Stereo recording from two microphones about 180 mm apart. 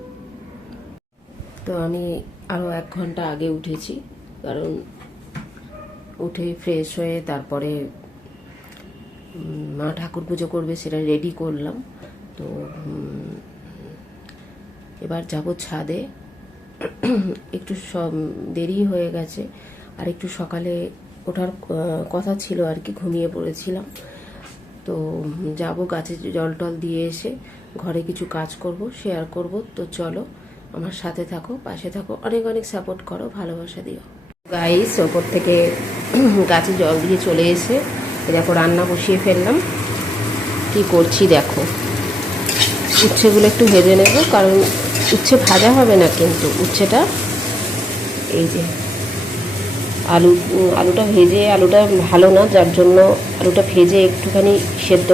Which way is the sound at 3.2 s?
30° left (ahead or behind).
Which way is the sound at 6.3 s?
10° left (ahead or behind).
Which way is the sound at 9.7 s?
10° left (ahead or behind).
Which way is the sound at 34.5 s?
10° left (ahead or behind).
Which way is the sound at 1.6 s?
10° left (ahead or behind).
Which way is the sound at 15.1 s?
5° left (ahead or behind).